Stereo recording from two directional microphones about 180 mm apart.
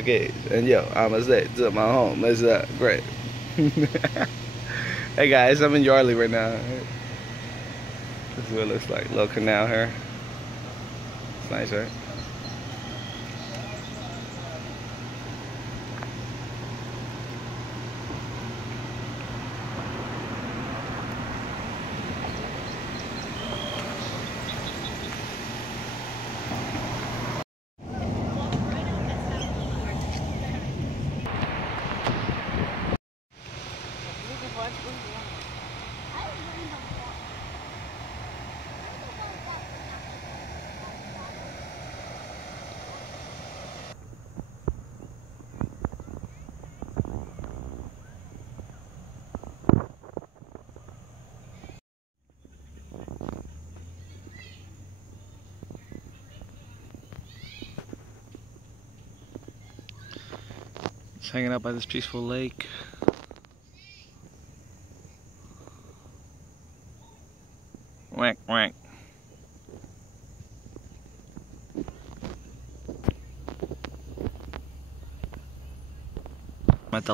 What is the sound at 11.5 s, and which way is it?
Speech, 10° left (ahead or behind).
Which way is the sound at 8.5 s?
10° left (ahead or behind).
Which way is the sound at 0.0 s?
Centre (ahead or behind).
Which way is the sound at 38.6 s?
65° left (ahead or behind).